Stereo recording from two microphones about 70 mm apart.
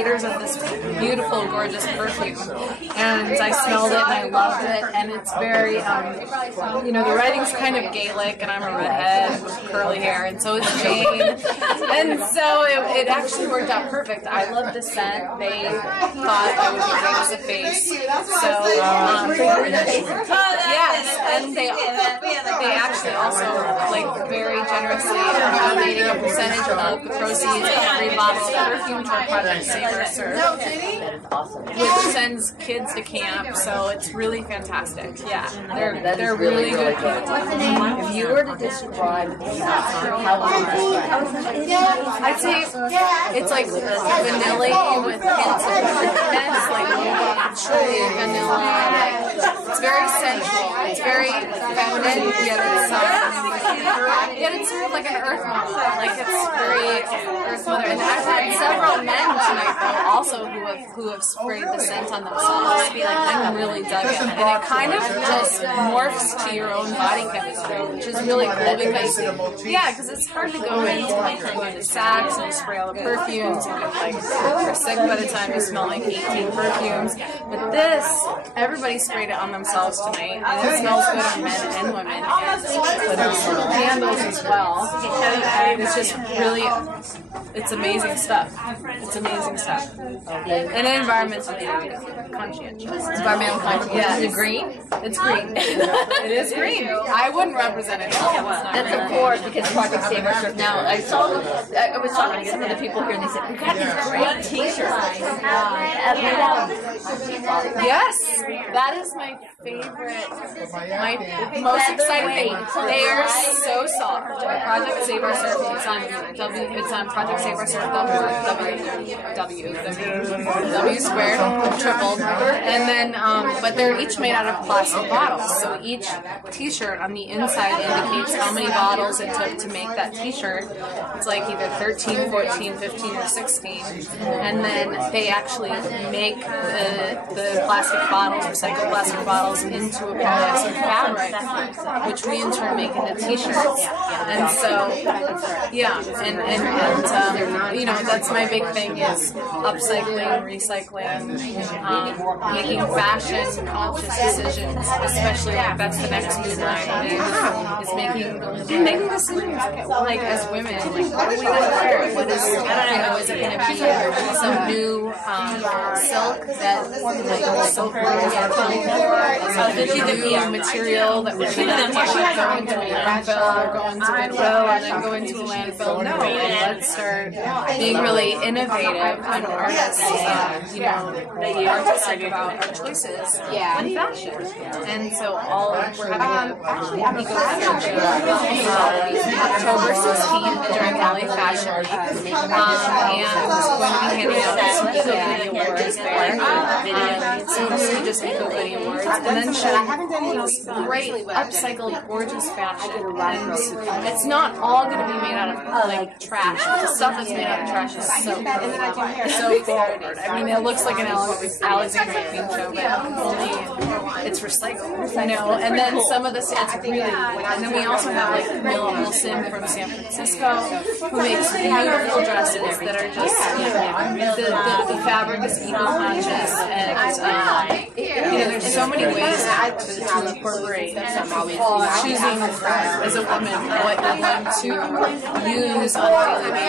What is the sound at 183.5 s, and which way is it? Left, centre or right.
Speech, centre.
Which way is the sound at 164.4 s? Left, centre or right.
Centre.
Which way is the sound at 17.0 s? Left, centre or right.
Centre.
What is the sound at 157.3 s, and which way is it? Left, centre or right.
Speech, centre.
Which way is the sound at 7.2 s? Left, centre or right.
Centre.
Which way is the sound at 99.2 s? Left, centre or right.
Centre.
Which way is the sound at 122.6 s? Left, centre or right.
Centre.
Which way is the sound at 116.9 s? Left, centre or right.
Centre.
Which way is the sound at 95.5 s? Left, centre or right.
Centre.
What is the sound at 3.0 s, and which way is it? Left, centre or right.
Speech, centre.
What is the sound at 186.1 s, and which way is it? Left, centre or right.
Speech, centre.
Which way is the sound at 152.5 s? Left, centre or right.
Centre.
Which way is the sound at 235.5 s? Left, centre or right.
Centre.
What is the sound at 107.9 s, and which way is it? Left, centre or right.
A woman's voice, centre.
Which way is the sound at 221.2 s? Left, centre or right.
Centre.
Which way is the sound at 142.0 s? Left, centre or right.
Centre.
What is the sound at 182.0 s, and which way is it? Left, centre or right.
Speech, centre.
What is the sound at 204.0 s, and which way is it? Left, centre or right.
A woman's voice, centre.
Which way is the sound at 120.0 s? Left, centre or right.
Centre.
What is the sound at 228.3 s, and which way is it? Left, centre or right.
A woman's voice, centre.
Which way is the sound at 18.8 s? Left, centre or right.
Right.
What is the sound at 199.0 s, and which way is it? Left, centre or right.
A woman's voice, centre.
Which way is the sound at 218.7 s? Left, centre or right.
Centre.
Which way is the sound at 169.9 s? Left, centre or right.
Centre.